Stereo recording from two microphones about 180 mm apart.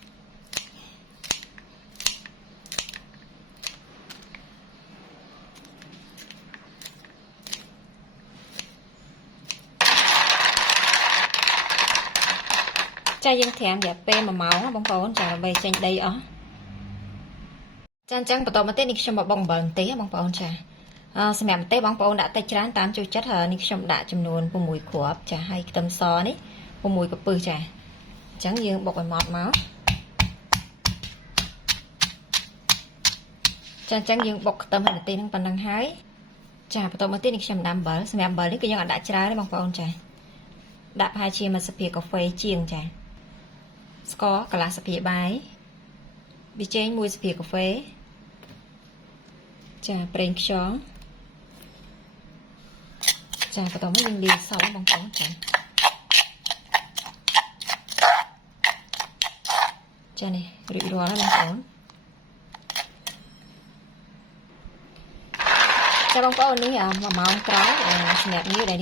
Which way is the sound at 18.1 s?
35° left (ahead or behind).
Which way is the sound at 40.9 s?
35° left (ahead or behind).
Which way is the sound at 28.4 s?
30° left (ahead or behind).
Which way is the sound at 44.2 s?
35° left (ahead or behind).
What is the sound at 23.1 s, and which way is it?
A woman's voice, 35° left (ahead or behind).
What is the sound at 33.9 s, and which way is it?
A woman's voice, 30° left (ahead or behind).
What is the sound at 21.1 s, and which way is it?
A woman's voice, 35° left (ahead or behind).